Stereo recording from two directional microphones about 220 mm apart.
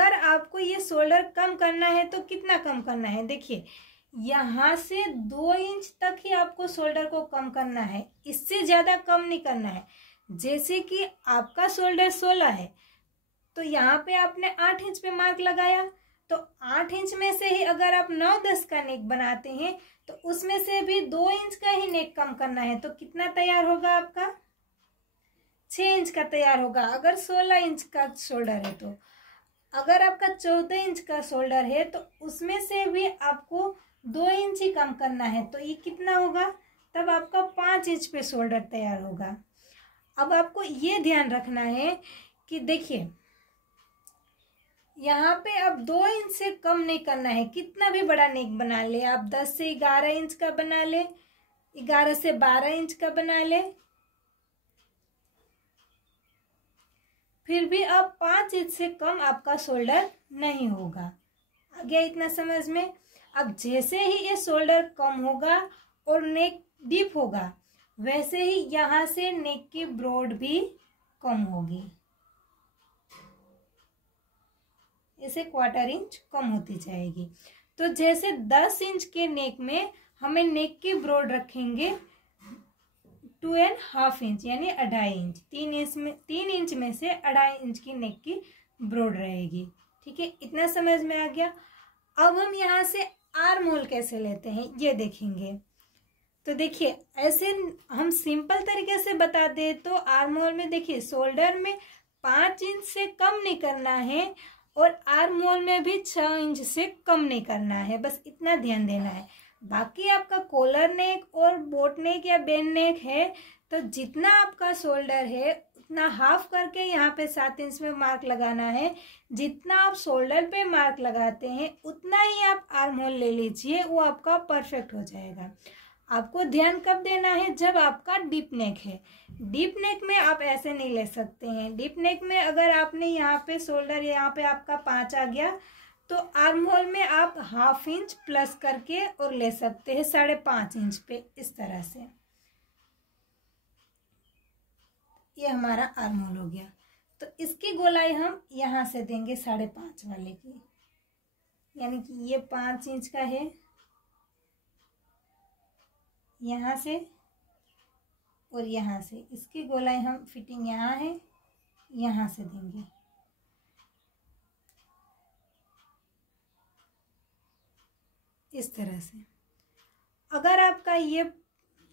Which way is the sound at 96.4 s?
30° left (ahead or behind).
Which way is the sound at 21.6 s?
40° left (ahead or behind).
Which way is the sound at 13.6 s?
35° left (ahead or behind).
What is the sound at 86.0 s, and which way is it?
A woman's voice, 35° left (ahead or behind).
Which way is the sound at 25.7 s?
35° left (ahead or behind).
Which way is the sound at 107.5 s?
30° left (ahead or behind).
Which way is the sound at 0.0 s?
35° left (ahead or behind).